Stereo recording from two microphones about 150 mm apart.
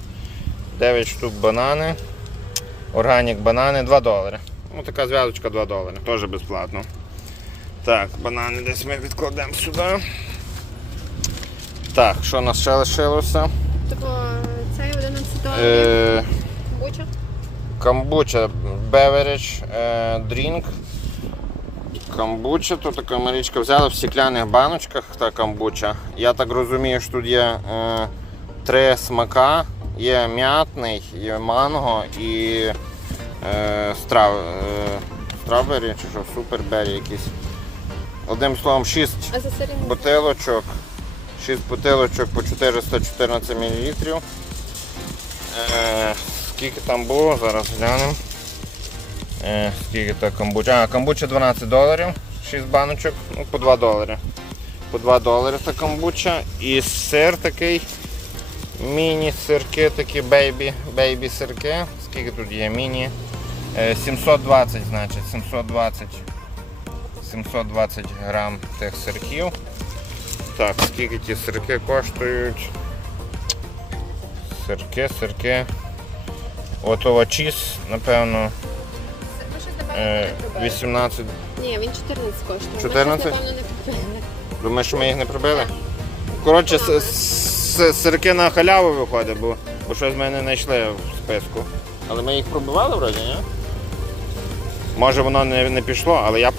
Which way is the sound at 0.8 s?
5° right (ahead or behind).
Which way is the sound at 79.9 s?
Centre (ahead or behind).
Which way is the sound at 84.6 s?
5° right (ahead or behind).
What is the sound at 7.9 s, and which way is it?
Speech, 10° right (ahead or behind).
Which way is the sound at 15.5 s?
15° right (ahead or behind).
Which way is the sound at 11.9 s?
15° right (ahead or behind).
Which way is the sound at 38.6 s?
Centre (ahead or behind).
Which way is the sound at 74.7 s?
5° right (ahead or behind).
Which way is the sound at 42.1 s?
20° left (ahead or behind).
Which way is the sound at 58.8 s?
Centre (ahead or behind).